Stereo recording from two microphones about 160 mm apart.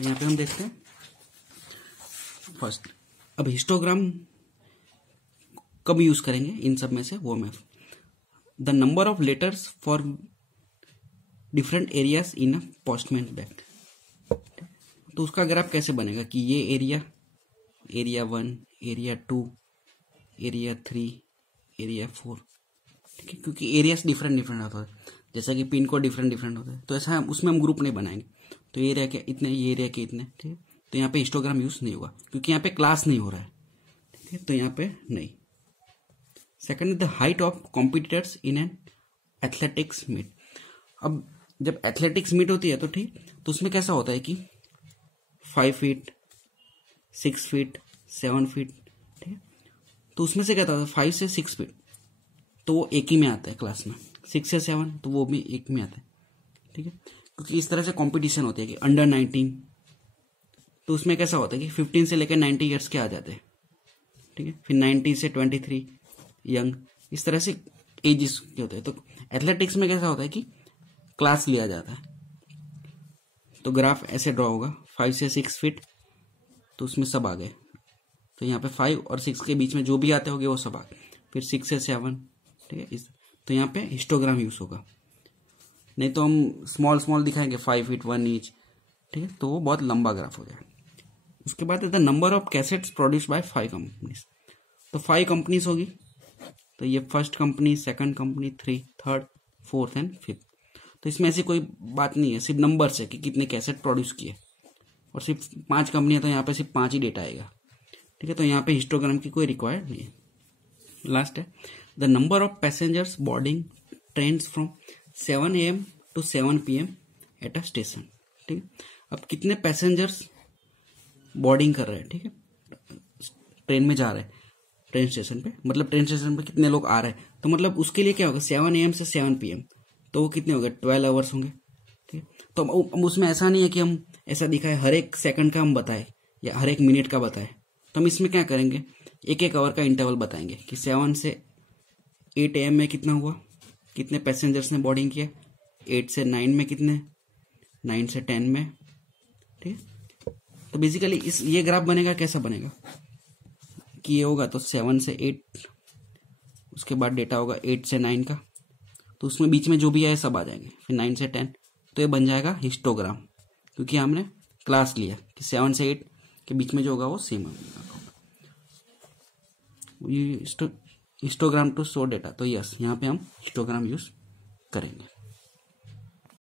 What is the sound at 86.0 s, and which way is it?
Speech, 35° left (ahead or behind).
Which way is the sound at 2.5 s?
30° left (ahead or behind).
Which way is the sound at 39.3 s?
40° left (ahead or behind).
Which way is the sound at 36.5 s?
50° left (ahead or behind).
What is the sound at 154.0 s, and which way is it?
Speech, 45° left (ahead or behind).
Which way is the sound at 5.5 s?
40° left (ahead or behind).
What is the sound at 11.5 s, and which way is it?
Speech, 40° left (ahead or behind).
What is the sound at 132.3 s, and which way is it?
Speech, 45° left (ahead or behind).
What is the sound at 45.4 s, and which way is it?
Speech, 45° left (ahead or behind).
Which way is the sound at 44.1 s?
40° left (ahead or behind).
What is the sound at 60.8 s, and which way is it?
Speech, 45° left (ahead or behind).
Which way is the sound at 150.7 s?
45° left (ahead or behind).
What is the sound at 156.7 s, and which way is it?
Speech, 40° left (ahead or behind).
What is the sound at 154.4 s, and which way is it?
Speech, 40° left (ahead or behind).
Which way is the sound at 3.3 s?
45° left (ahead or behind).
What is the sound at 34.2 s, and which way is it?
Speech, 50° left (ahead or behind).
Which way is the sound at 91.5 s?
50° left (ahead or behind).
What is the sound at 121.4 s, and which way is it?
Speech, 40° left (ahead or behind).